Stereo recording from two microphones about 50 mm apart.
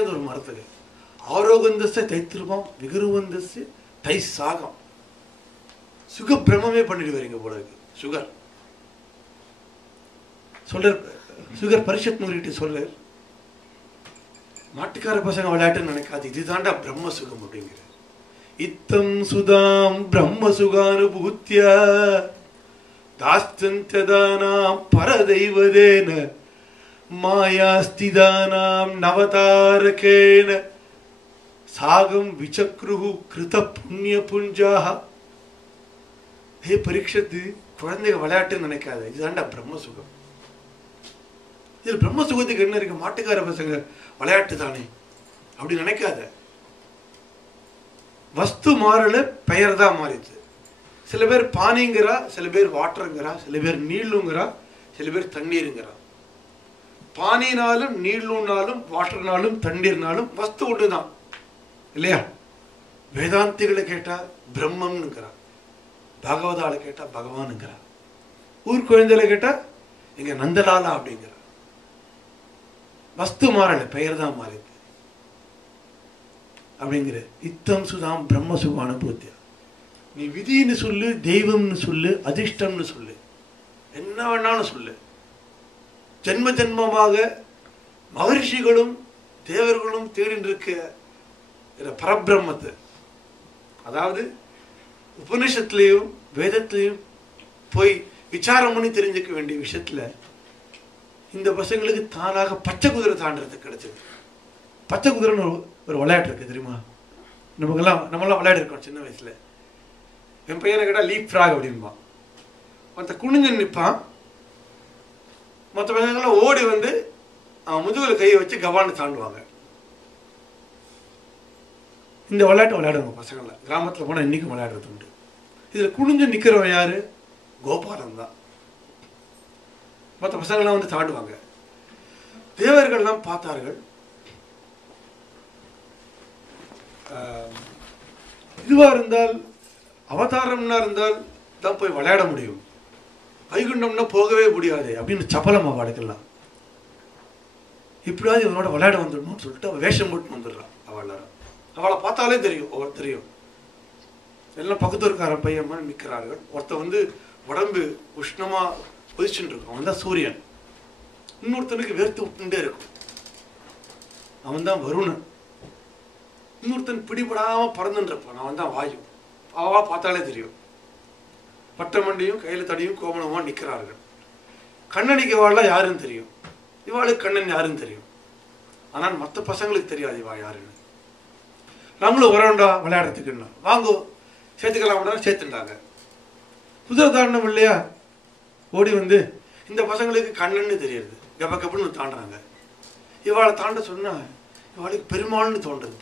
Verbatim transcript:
ஒரு மரத்துக்கு ஆரோகந்தஸ்ய தைத்திருப்பம் விகுருவந்தஸ்ய தை சாகம். சுக பிரமே பண்ணிட்டு வரீங்க போல இருக்கு. சுகர் சொல்ற சுகர் பரிஷத் நூறிட்டு சொல்ற மாட்டுக்கார பசங்க விளையாட்டுன்னு நினைக்காது, இதுதான்டா பிரம்ம சுகம் அப்படிங்கிற. இத்தம் சுதாம் பிரம்ம சுகானுபூத்திய தாஸ்தந்தானாம் பரதெய்வதேன மாயாஸ்திதானாம் நவதாரகேன சாகம் விசக்ருஹு கிருத புண்ணிய புஞ்சாஹ. ஹே பரீட்சித்து, குழந்தைங்க விளையாட்டுன்னு நினைக்காத, இதுதான்டா பிரம்ம சுகம். இது பிரம்ம சுகத்துக்கு என்ன இருக்கு? மாட்டுக்கார பசங்க விளையாட்டு தானே அப்படி நினைக்காத. வஸ்து மாறல, பெயர் தான் மாறிச்சு. சில பேர் பானிங்கிறா, சில பேர் வாட்டருங்கிறா, சில பேர் நீளுங்கிறா, சில பேர் தண்ணீருங்கிறா. பானினாலும் நீளுனாலும் வாட்டர்னாலும் தண்ணீர்னாலும் வஸ்து ஒன்றுதான் இல்லையா? வேதாந்திகளை கேட்டா பிரம்மம்னுங்கிறா, பகவதால கேட்டா பகவானுங்கிறா, ஊர் குழந்தையில கேட்டா எங்க நந்தலாலா அப்படிங்கிறா. வஸ்து மாறல, பெயர் தான் மாறிது அப்படிங்கிற. இத்தம் சுதாம் பிரம்ம சுகானுபூத்தியா. நீ விதின்னு சொல்லு, தெய்வம்னு சொல்லு, அதிர்ஷ்டம்னு சொல்லு, என்ன வேணாலும் சொல்லு. ஜென்ம ஜென்மமாக மகர்ஷிகளும் தேவர்களும் தேடின்னு இருக்க பரபிரம்மத்தை, அதாவது உபனிஷத்துலேயும் வேதத்திலையும் போய் விசாரம் பண்ணி தெரிஞ்சுக்க வேண்டிய விஷயத்துல இந்த பசங்களுக்கு தானாக பச்சை குதிரை தாண்டறதுக்கு கிடைச்சது. பச்சை குதிரைன்னு ஒரு விளையாட்டு இருக்கு தெரியுமா? நமக்கெல்லாம் நம்மளாம் விளையாடி இருக்கோம் சின்ன வயசுல. என் பையனை கேட்டா லீப் ஃப்ராக் அப்படின்பான். மற்ற குனிஞ்சு நிற்பான், மற்ற பசங்கள்லாம் ஓடி வந்து அவன் முதுகுல கையை வச்சு கவான்னு தாண்டுவாங்க. இந்த விளையாட்டு விளையாடுவாங்க பசங்களை. கிராமத்தில் போனால் இன்னைக்கும் விளையாடுறது உண்டு. இதில் குனிஞ்சு நிற்கிறவன் யாரு? கோபாலன் தான். மற்ற பசங்கள்லாம் வந்து தாண்டுவாங்க. தேவர்கள்லாம் பார்த்தார்கள், இதுவா இருந்தால் அவதாரம்னா இருந்தால் தான் போய் விளையாட முடியும், வைகுண்டம்னா போகவே முடியாது அப்படின்னு சப்பலமா வாடக்கலாம். இப்படியாவது இவனோட விளையாட வந்துடணும்னு சொல்லிட்டு அவள் வேஷம் போட்டு வந்துடுறான். அவள் அவளை பார்த்தாலே தெரியும், அவள் தெரியும். எல்லாம் பக்கத்து இருக்கார பையன் நிற்கிறார்கள். ஒருத்தர் வந்து உடம்பு உஷ்ணமா பொசிச்சுட்டு இருக்கும், அவன் தான் சூரியன். இன்னொருத்தனுக்கு வேர்த்து விட்டுட்டே இருக்கும், அவன் தான் வருணன். இன்னொருத்தன் பிடிபடாம பறந்துட்டு இருப்பான், அவன் தான் வாயு. அவா பார்த்தாலே தெரியும். பட்டமண்டியும் கையில தடியும் கோமணமா நிற்கிறார்கள். கண்ணனிக்கு இவாள்லாம் யாருன்னு தெரியும், இவாளுக்கு கண்ணன் யாருன்னு தெரியும். ஆனால் மற்ற பசங்களுக்கு தெரியாது இவா யாருன்னு. நம்மளும் வரண்டா விளையாடுறதுக்குன்னா வாங்கோ சேர்த்துக்கலாம் சேர்த்துட்டாங்க. குதிரை தாண்டனம் இல்லையா? ஓடி வந்து இந்த பசங்களுக்கு கண்ணன்னு தெரியுது, கப கப்புன்னு தாண்டுறாங்க. இவாளை தாண்ட சொன்னா இவாளுக்கு பெருமாள்னு தோன்றது.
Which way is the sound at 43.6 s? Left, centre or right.
Centre.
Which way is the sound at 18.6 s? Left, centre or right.
Centre.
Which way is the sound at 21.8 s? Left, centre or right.
Centre.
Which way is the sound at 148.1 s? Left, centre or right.
Centre.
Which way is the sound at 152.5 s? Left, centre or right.
Centre.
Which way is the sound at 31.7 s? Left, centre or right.
Centre.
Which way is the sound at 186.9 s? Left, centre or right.
Centre.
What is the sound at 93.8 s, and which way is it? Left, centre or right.
A man's voice, centre.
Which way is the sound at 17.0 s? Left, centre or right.
Centre.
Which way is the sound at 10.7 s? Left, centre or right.
Centre.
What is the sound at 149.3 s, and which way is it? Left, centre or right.
A man's voice, centre.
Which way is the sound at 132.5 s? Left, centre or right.
Centre.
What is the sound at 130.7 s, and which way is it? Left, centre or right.
A man's voice, centre.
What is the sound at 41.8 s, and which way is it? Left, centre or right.
Mantra, centre.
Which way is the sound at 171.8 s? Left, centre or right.
Centre.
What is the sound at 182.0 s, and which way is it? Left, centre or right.
A man's voice, centre.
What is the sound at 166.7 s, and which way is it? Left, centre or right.
A man's voice, centre.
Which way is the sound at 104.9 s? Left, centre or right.
Centre.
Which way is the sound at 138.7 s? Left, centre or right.
Centre.